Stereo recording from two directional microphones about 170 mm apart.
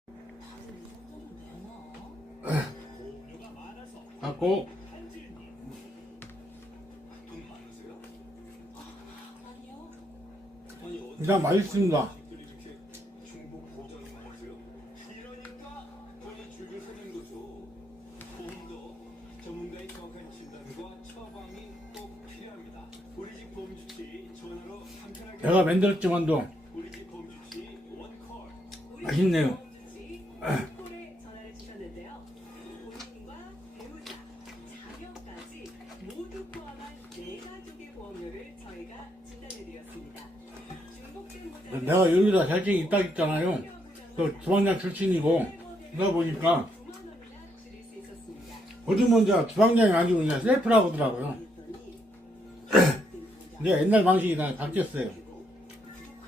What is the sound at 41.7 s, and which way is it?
Speech, 15° right (ahead or behind).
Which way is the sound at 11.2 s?
15° right (ahead or behind).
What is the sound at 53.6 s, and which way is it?
Speech, 10° right (ahead or behind).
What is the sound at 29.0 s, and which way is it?
Speech, centre (ahead or behind).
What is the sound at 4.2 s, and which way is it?
Dog, centre (ahead or behind).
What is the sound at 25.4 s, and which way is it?
Speech, 10° right (ahead or behind).